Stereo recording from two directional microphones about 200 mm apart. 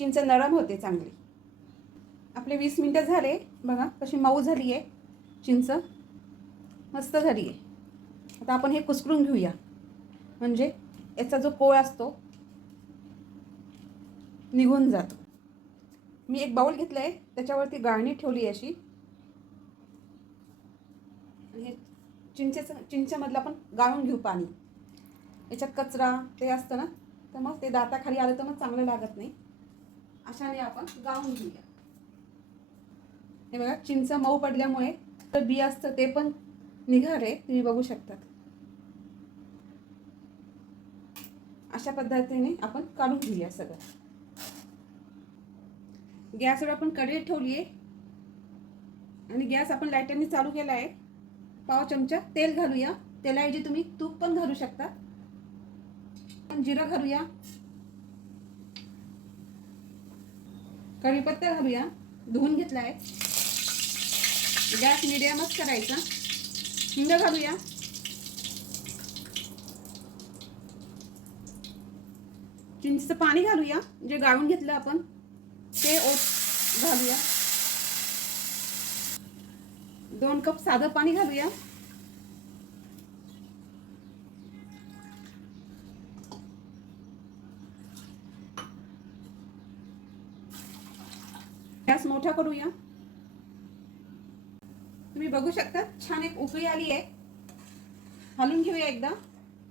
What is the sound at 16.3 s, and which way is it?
A woman's voice, centre (ahead or behind).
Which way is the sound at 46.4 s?
35° left (ahead or behind).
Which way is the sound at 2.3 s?
15° left (ahead or behind).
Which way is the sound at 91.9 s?
35° left (ahead or behind).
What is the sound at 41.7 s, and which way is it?
Speech, 20° left (ahead or behind).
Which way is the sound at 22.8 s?
Centre (ahead or behind).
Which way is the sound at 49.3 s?
50° left (ahead or behind).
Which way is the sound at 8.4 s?
20° left (ahead or behind).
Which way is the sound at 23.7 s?
20° left (ahead or behind).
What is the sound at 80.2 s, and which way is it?
A woman's voice, 45° left (ahead or behind).